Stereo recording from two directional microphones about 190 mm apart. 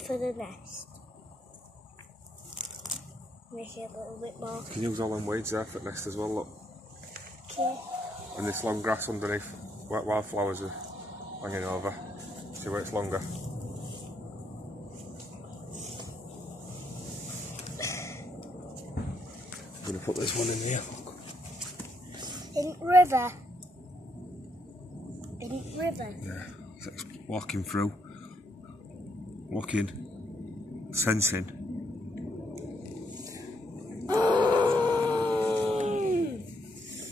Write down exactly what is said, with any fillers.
for the nest. Make it a little bit more. You can use all them weeds there for the nest as well, look. Okay. And this long grass underneath, wet wildflowers are hanging over. See where it's longer. I'm going to put this one in here. In river. In river. Yeah, it's walking through. Walking. Sensing.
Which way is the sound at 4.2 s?
25° right (ahead or behind).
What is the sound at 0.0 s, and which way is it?
A woman's voice, centre (ahead or behind).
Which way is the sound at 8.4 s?
10° right (ahead or behind).